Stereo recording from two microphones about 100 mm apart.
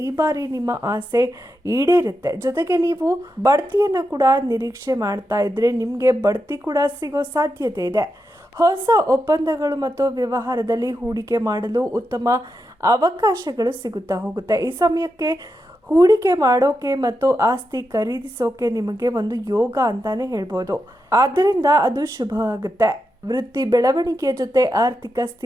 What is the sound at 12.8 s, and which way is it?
Speech, 35° right (ahead or behind).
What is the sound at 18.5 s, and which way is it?
A woman's voice, 40° right (ahead or behind).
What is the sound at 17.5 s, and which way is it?
A woman's voice, 45° right (ahead or behind).